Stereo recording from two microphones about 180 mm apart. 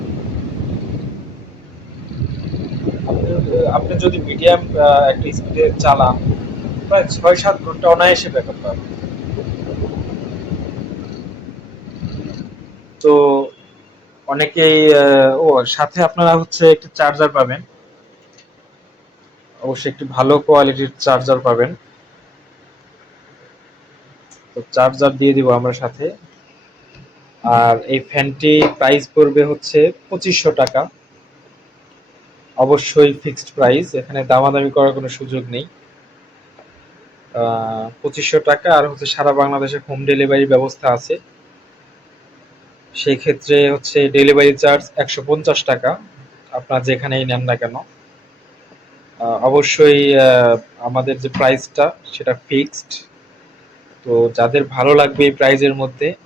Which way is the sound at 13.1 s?
25° right (ahead or behind).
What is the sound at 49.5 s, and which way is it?
Speech, 35° right (ahead or behind).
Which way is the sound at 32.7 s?
25° right (ahead or behind).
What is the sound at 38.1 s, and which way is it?
Speech, 30° right (ahead or behind).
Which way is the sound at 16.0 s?
25° right (ahead or behind).